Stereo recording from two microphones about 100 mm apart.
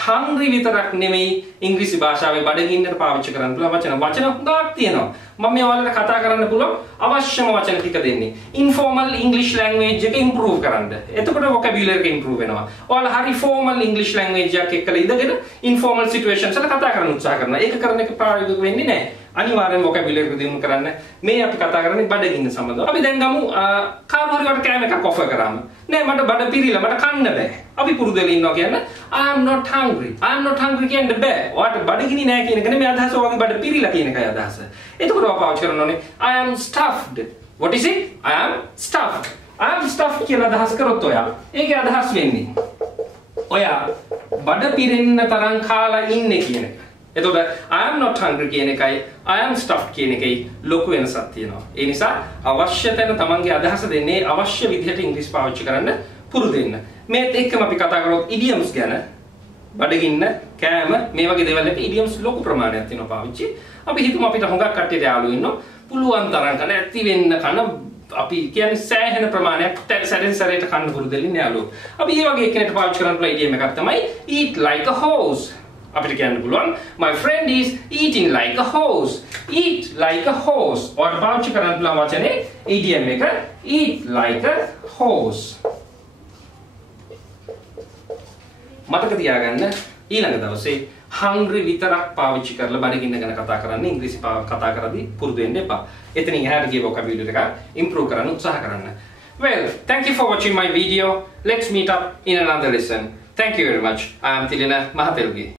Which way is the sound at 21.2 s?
5° left (ahead or behind).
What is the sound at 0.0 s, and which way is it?
Speech, 5° left (ahead or behind).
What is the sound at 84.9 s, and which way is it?
Speech, centre (ahead or behind).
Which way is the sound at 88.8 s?
5° left (ahead or behind).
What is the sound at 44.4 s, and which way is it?
Speech, 5° left (ahead or behind).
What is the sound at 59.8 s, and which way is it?
Speech, 5° left (ahead or behind).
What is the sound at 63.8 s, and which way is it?
Speech, 5° left (ahead or behind).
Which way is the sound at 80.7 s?
Centre (ahead or behind).